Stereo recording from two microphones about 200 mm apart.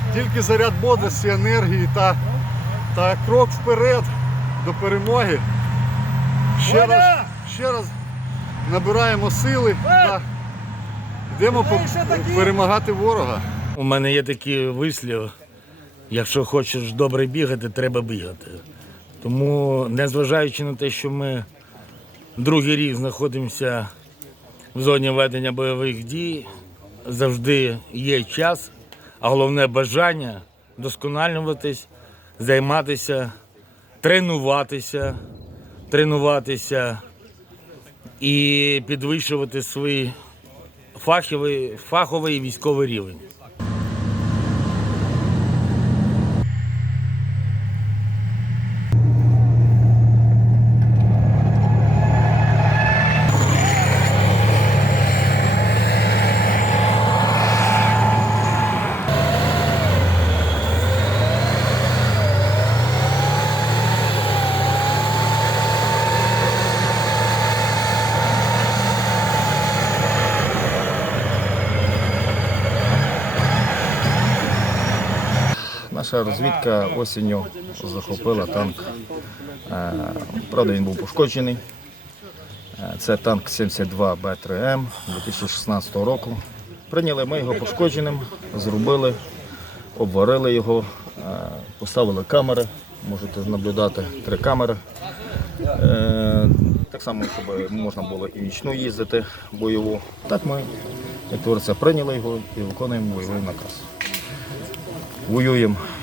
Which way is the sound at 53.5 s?
40° left (ahead or behind).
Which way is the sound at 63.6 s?
20° left (ahead or behind).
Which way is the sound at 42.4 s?
10° left (ahead or behind).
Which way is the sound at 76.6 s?
15° left (ahead or behind).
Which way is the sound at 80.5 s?
15° left (ahead or behind).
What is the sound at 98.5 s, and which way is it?
Speech, 15° left (ahead or behind).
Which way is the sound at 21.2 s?
10° left (ahead or behind).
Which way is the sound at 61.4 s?
15° left (ahead or behind).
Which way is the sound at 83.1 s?
15° left (ahead or behind).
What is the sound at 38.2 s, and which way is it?
A man's voice, 10° left (ahead or behind).